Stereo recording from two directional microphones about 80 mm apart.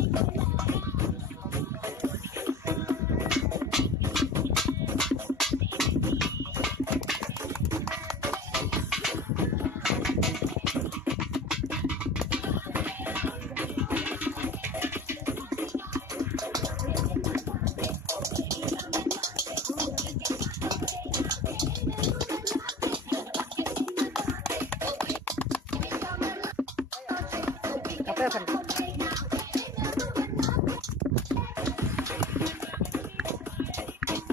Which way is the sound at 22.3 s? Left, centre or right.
Right.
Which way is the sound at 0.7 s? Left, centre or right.
Right.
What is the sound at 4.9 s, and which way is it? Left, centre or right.
Music, centre.